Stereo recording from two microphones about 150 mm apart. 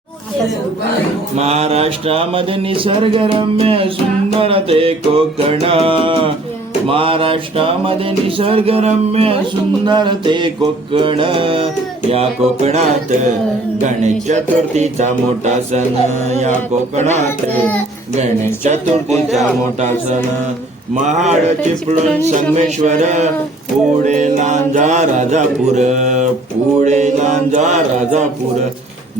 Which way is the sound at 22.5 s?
50° right (ahead or behind).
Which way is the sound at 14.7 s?
50° right (ahead or behind).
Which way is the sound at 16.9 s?
50° right (ahead or behind).